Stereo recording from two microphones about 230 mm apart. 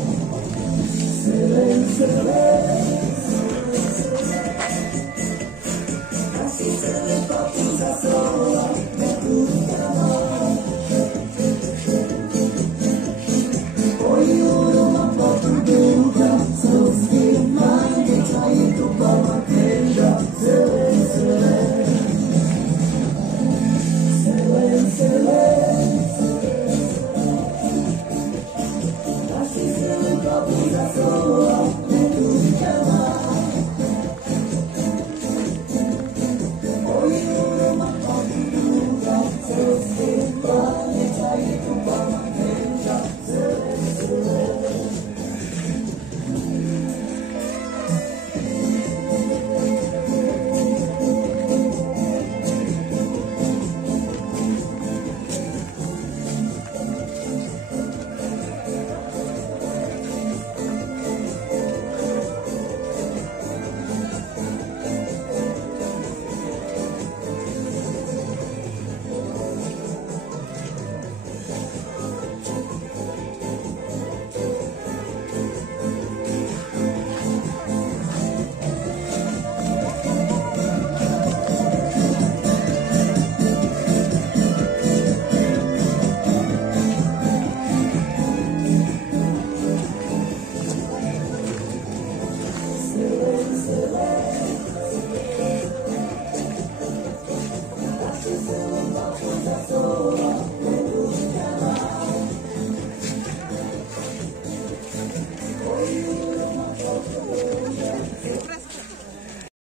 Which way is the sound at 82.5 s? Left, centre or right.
Right.